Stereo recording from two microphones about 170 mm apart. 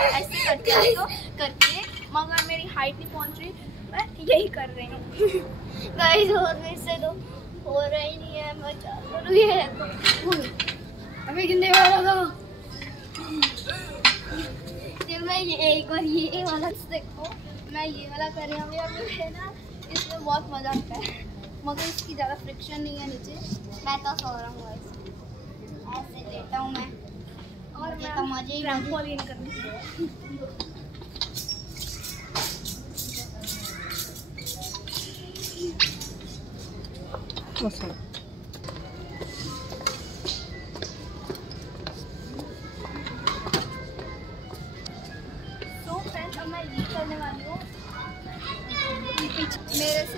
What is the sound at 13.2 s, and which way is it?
Dishes, centre (ahead or behind).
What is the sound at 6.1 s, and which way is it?
Speech, centre (ahead or behind).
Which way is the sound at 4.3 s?
5° left (ahead or behind).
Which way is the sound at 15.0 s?
Centre (ahead or behind).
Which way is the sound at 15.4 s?
15° right (ahead or behind).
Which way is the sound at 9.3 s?
Centre (ahead or behind).